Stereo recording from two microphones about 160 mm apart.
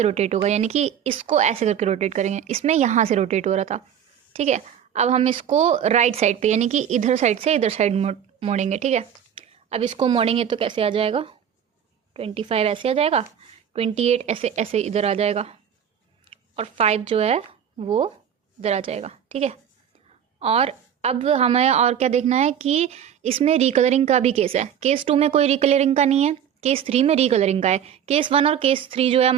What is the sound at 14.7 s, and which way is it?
A woman's voice, 45° right (ahead or behind).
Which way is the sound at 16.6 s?
40° right (ahead or behind).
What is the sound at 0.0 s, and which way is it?
A woman's voice, 40° right (ahead or behind).